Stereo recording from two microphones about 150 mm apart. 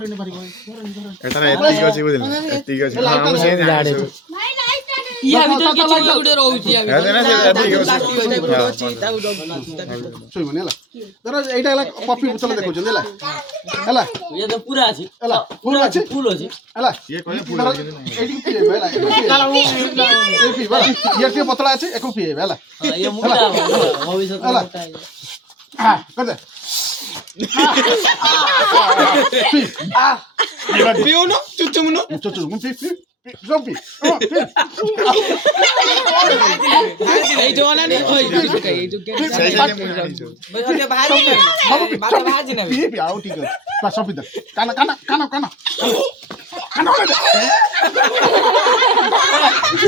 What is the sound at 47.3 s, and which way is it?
Speech, 75° left (ahead or behind).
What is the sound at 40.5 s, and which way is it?
Speech, 55° left (ahead or behind).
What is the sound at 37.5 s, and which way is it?
A man's voice, 70° right (ahead or behind).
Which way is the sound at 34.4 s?
85° left.